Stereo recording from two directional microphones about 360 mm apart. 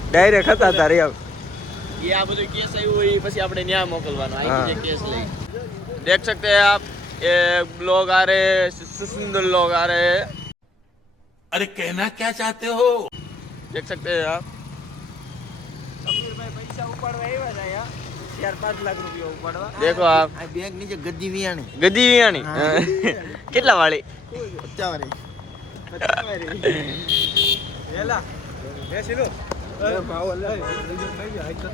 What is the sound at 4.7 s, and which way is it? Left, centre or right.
Speech, centre.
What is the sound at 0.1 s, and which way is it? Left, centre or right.
Speech, centre.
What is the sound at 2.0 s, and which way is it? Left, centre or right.
Speech, centre.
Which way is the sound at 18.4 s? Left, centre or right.
Left.